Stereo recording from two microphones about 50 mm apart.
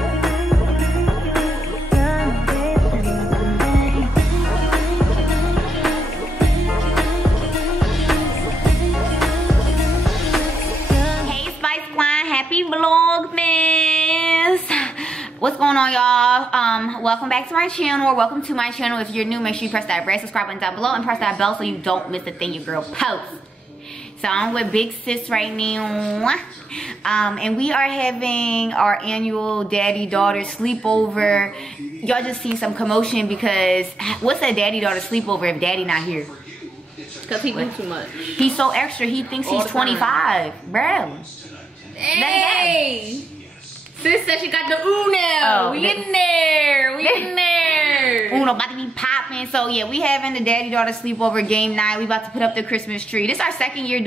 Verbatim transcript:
What's going on, y'all? Um, welcome back to my channel, or welcome to my channel. If you're new, make sure you press that red subscribe button down below and press that bell so you don't miss a thing your girl posts. So I'm with Big Sis right now, um, and we are having our annual daddy-daughter sleepover. Y'all just see some commotion because what's a daddy-daughter sleepover if daddy not here? Because he thinks too much. He's so extra. He thinks All he's twenty-five, bro. Hey. Sis said she got the Uno. Oh, we in there. We in there. Uno about to be popping. So yeah, we having the daddy-daughter sleepover game night. We about to put up the Christmas tree. This is our second year doing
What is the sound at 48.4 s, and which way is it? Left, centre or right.
A woman's voice, centre.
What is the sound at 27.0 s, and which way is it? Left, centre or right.
A woman's voice, centre.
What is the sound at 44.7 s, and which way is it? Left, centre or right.
Speech, centre.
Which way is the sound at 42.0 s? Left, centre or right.
Centre.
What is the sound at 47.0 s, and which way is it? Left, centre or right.
A woman's voice, left.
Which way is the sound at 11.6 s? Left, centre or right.
Left.